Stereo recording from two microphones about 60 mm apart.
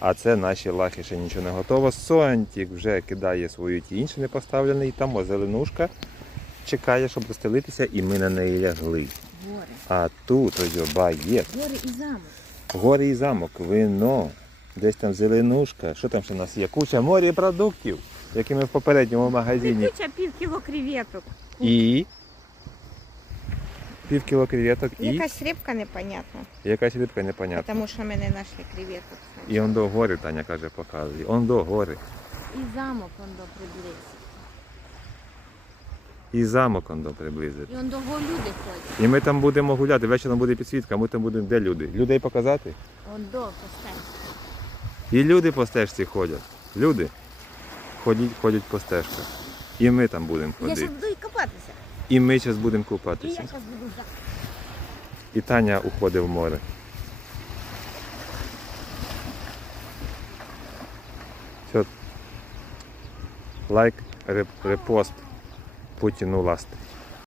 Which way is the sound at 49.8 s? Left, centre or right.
Centre.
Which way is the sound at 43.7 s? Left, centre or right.
Left.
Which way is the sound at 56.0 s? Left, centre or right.
Centre.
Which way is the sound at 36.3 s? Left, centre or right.
Centre.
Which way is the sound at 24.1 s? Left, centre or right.
Right.